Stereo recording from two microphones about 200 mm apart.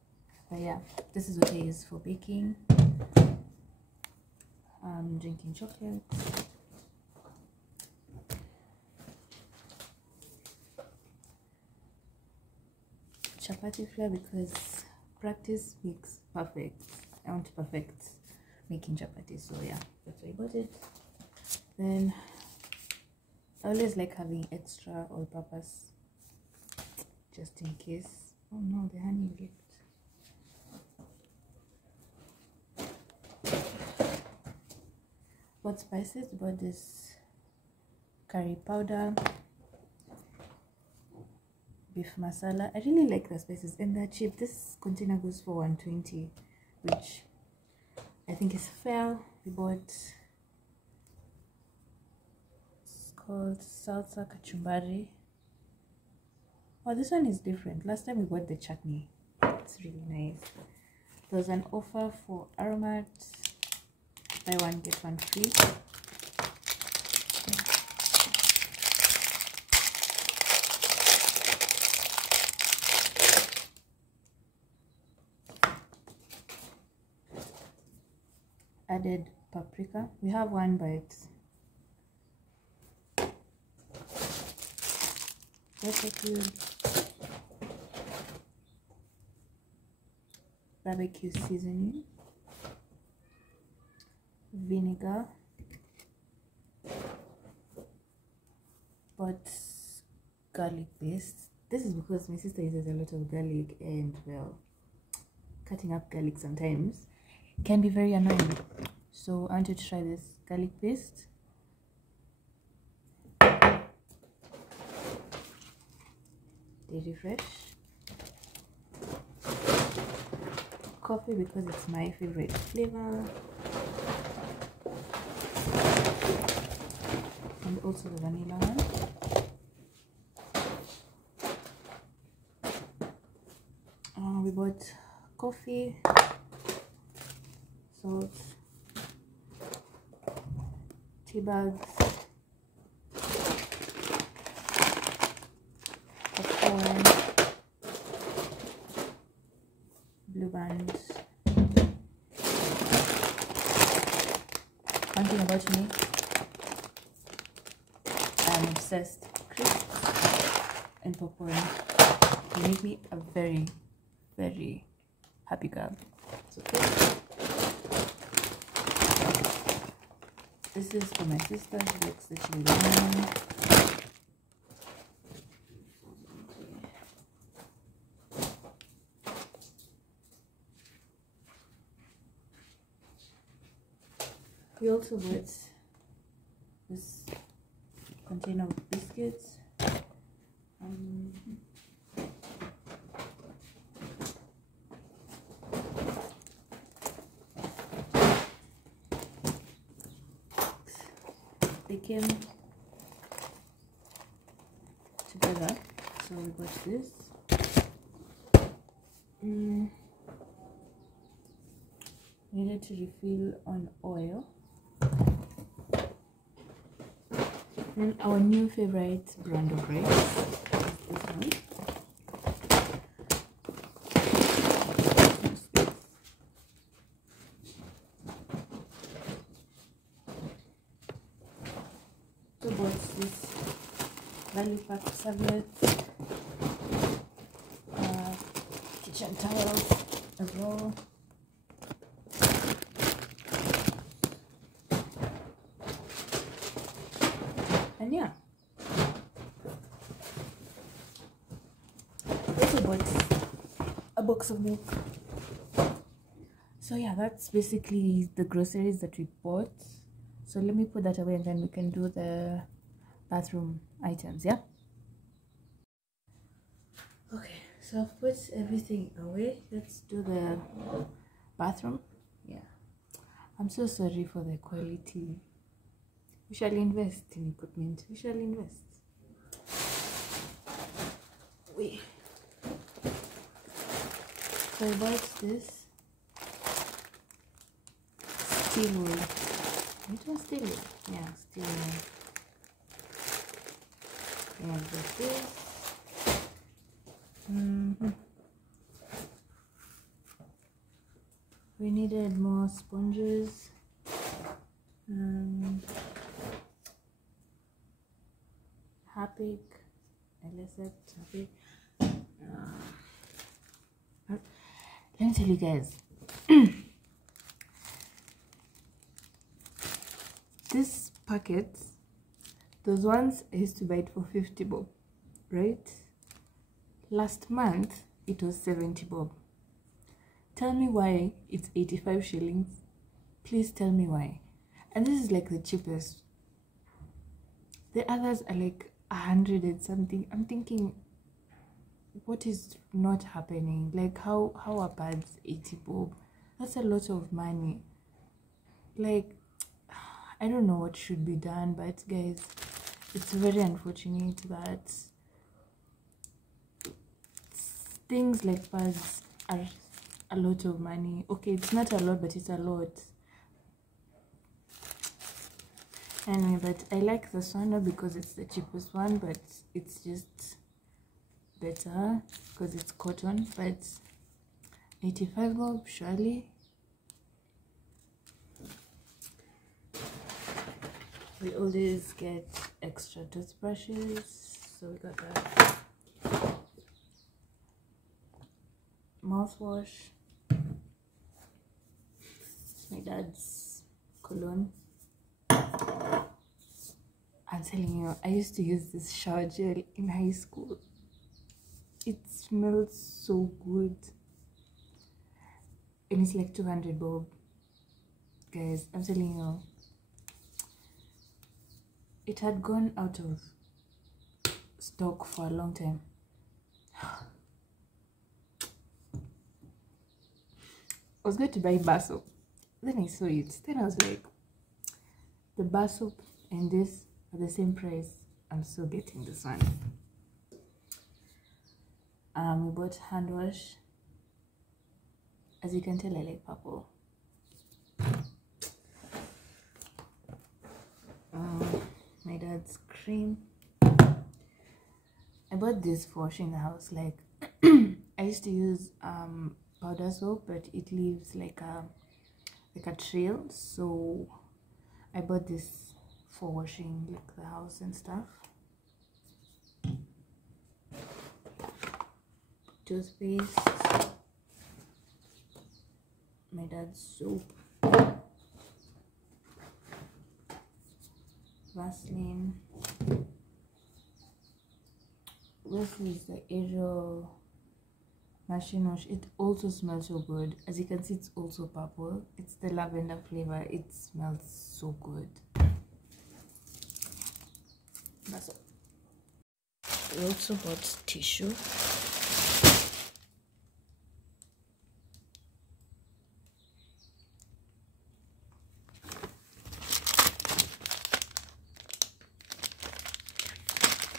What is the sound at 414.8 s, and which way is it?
A woman's voice, 5° left (ahead or behind).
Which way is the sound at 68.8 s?
Centre (ahead or behind).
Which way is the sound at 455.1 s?
Centre (ahead or behind).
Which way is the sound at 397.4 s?
Centre (ahead or behind).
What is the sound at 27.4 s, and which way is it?
Speech, centre (ahead or behind).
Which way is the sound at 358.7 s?
5° right (ahead or behind).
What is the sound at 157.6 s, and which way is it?
Crumpling, 10° left (ahead or behind).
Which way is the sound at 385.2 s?
10° right (ahead or behind).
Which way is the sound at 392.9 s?
Centre (ahead or behind).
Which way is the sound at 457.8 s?
5° right (ahead or behind).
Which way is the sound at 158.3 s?
Centre (ahead or behind).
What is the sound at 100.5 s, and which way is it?
A woman's voice, centre (ahead or behind).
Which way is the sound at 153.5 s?
5° left (ahead or behind).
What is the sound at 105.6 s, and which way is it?
A woman's voice, 5° right (ahead or behind).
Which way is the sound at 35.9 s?
Centre (ahead or behind).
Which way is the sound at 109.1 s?
Centre (ahead or behind).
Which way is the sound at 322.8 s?
5° right (ahead or behind).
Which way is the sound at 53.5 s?
Centre (ahead or behind).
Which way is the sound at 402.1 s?
5° right (ahead or behind).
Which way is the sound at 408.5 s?
Centre (ahead or behind).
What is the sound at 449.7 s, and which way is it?
Speech, 5° right (ahead or behind).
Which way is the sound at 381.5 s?
Centre (ahead or behind).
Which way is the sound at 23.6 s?
5° left (ahead or behind).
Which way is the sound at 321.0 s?
Centre (ahead or behind).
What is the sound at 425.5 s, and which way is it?
A woman's voice, 5° right (ahead or behind).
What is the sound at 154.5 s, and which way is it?
Crumpling, 5° left (ahead or behind).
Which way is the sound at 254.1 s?
5° left (ahead or behind).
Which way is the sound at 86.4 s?
30° right (ahead or behind).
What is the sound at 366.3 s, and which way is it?
Speech, 5° left (ahead or behind).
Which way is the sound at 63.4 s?
5° right (ahead or behind).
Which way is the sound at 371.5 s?
5° right (ahead or behind).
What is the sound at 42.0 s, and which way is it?
Speech, centre (ahead or behind).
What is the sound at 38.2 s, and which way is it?
Speech, centre (ahead or behind).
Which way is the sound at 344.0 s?
Centre (ahead or behind).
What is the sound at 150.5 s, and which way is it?
Drawer open or close, 5° left (ahead or behind).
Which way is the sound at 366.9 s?
Centre (ahead or behind).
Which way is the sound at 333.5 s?
Centre (ahead or behind).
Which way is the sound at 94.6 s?
Centre (ahead or behind).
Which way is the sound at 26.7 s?
15° right (ahead or behind).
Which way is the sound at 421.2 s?
5° right (ahead or behind).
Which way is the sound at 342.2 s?
Centre (ahead or behind).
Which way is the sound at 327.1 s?
Centre (ahead or behind).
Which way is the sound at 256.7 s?
Centre (ahead or behind).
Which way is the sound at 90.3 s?
5° left (ahead or behind).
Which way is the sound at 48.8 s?
5° right (ahead or behind).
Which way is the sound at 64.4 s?
Centre (ahead or behind).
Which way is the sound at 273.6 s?
5° right (ahead or behind).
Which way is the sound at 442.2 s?
Centre (ahead or behind).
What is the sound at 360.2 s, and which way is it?
Speech, centre (ahead or behind).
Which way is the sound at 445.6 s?
5° right (ahead or behind).